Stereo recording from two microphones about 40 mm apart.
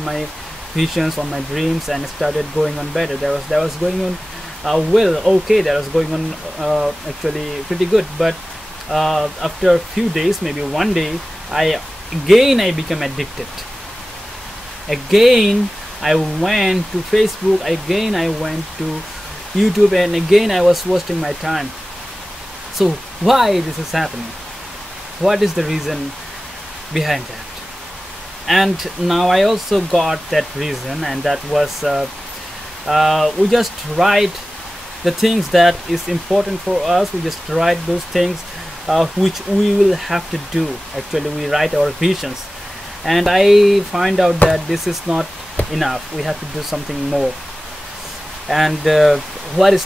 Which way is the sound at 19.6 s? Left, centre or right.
Centre.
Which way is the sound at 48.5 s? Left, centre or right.
Centre.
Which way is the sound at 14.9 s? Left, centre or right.
Centre.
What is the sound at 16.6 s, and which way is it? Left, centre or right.
Speech, centre.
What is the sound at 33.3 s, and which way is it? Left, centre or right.
Speech, centre.